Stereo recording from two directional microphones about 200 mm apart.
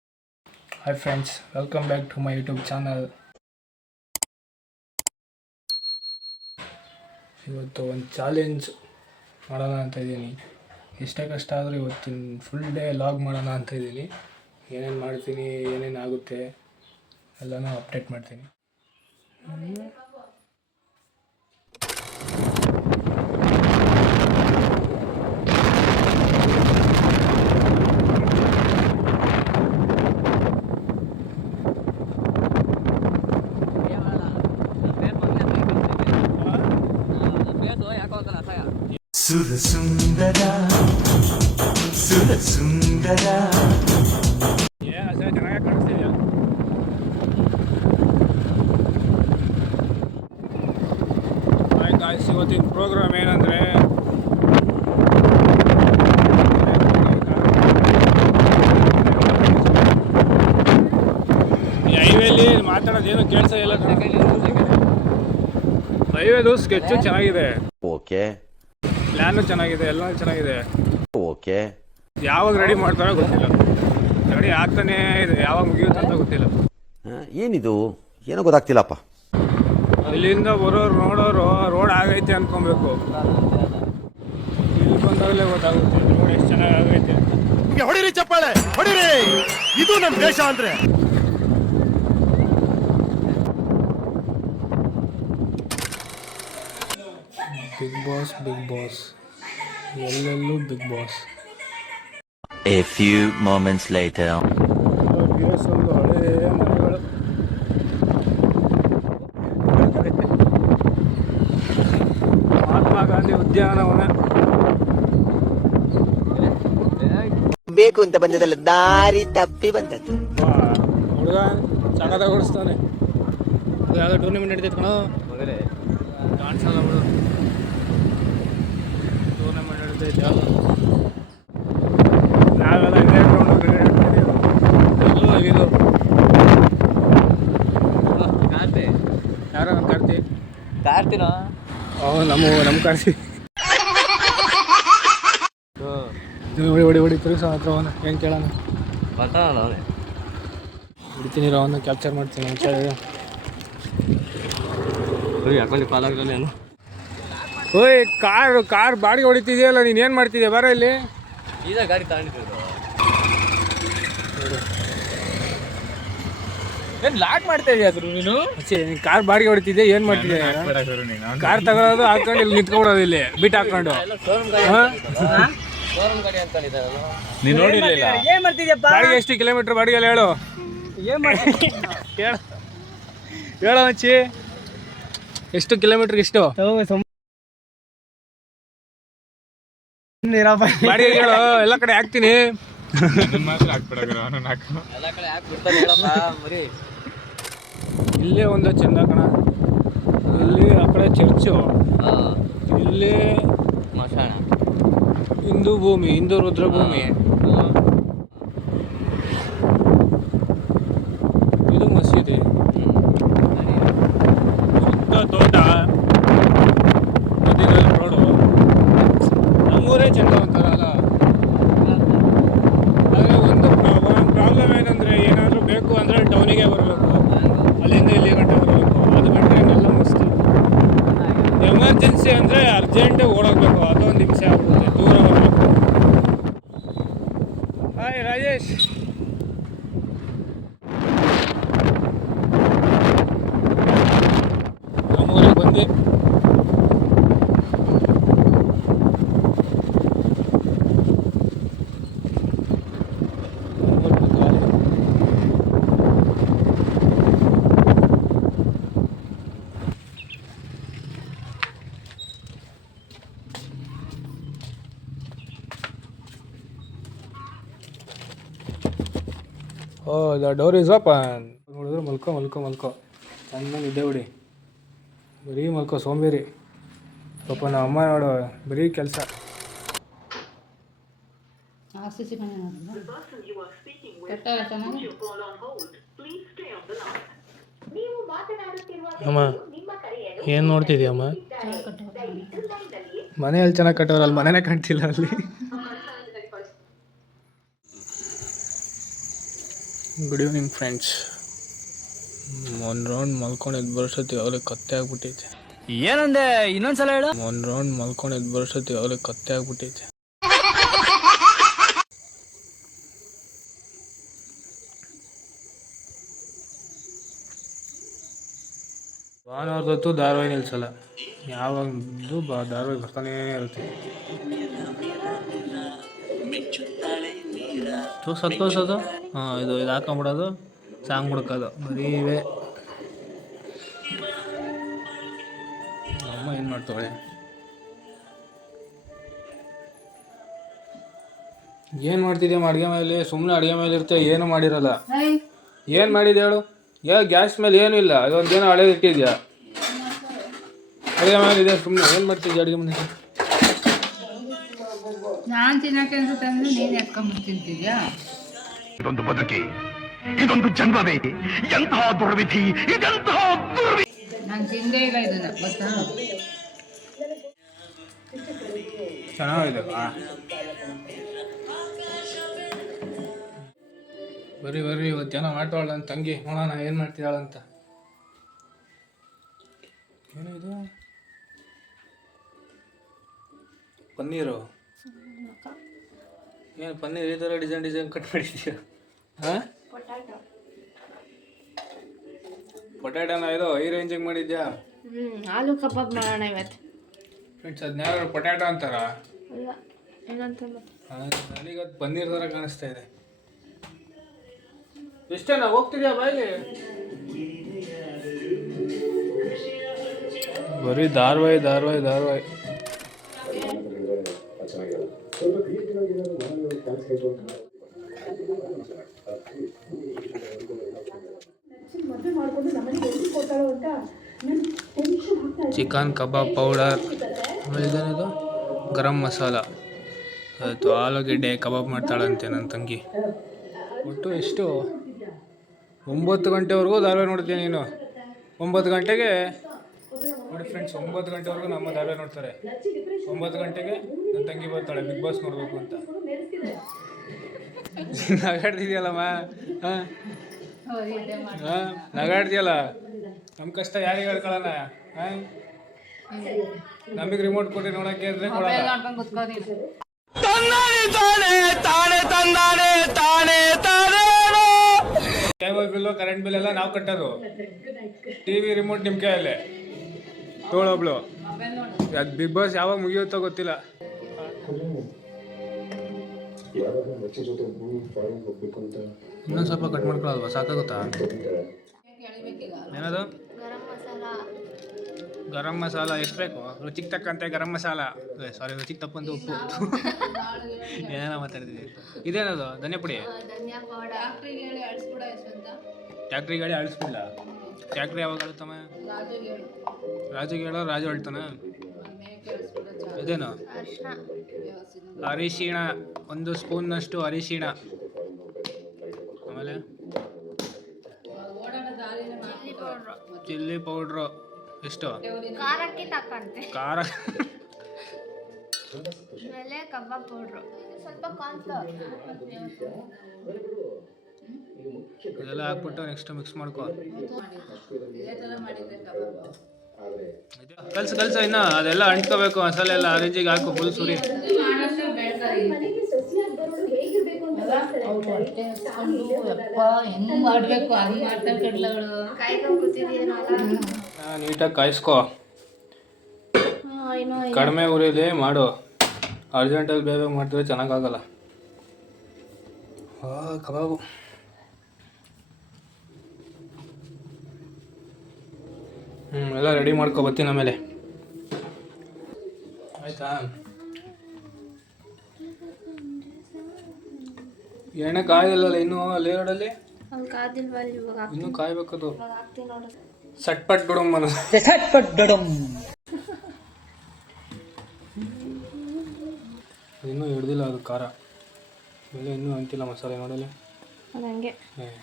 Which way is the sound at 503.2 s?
5° left (ahead or behind).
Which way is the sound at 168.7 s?
Centre (ahead or behind).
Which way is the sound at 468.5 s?
5° right (ahead or behind).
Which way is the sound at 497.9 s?
Centre (ahead or behind).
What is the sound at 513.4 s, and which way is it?
Speech, centre (ahead or behind).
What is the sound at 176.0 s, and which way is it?
Speech, 55° right (ahead or behind).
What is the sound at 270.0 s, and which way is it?
A man's voice, 15° left (ahead or behind).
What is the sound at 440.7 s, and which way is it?
Speech, 5° right (ahead or behind).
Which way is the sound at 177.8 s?
20° left (ahead or behind).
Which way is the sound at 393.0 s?
Centre (ahead or behind).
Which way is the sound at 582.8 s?
5° left (ahead or behind).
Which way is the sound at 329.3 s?
Centre (ahead or behind).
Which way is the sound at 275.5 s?
15° left (ahead or behind).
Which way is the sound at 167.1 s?
5° left (ahead or behind).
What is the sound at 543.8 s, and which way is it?
Speech, centre (ahead or behind).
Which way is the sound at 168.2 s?
30° left (ahead or behind).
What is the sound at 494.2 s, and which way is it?
A woman's voice, 45° right (ahead or behind).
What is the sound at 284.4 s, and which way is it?
A woman's voice, 45° left (ahead or behind).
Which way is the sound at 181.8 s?
5° right (ahead or behind).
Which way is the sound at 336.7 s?
15° left (ahead or behind).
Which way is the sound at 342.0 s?
20° left (ahead or behind).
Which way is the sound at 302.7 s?
25° left (ahead or behind).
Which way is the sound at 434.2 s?
Centre (ahead or behind).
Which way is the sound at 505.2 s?
Centre (ahead or behind).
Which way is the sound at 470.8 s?
5° left (ahead or behind).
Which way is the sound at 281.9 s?
45° left (ahead or behind).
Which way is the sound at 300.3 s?
15° left (ahead or behind).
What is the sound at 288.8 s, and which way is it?
Speech, 35° left (ahead or behind).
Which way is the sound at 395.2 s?
35° right (ahead or behind).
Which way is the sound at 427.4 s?
Centre (ahead or behind).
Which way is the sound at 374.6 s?
5° right (ahead or behind).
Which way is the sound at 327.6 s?
Centre (ahead or behind).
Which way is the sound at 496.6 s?
15° right (ahead or behind).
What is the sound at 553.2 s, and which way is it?
Speech, centre (ahead or behind).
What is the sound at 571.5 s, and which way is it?
A man's voice, 5° left (ahead or behind).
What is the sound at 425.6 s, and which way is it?
Speech, centre (ahead or behind).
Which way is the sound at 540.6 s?
45° right (ahead or behind).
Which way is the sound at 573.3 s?
5° left (ahead or behind).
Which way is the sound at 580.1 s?
Centre (ahead or behind).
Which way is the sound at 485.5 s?
5° left (ahead or behind).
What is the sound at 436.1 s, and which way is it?
Speech, 10° left (ahead or behind).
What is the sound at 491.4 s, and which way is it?
Speech, 5° left (ahead or behind).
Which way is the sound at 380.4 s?
15° right (ahead or behind).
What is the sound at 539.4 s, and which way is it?
A woman's voice, 15° right (ahead or behind).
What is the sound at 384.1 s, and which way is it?
A man's voice, centre (ahead or behind).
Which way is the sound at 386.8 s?
5° left (ahead or behind).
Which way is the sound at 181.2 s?
10° right (ahead or behind).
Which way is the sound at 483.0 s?
5° left (ahead or behind).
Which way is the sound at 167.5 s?
15° left (ahead or behind).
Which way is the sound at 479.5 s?
20° left (ahead or behind).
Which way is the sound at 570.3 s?
55° right (ahead or behind).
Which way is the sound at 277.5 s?
10° left (ahead or behind).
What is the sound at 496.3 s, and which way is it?
Speech, centre (ahead or behind).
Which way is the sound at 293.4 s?
10° left (ahead or behind).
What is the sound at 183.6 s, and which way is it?
Speech, 10° right (ahead or behind).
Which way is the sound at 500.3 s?
Centre (ahead or behind).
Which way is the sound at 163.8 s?
60° left (ahead or behind).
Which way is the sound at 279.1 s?
Centre (ahead or behind).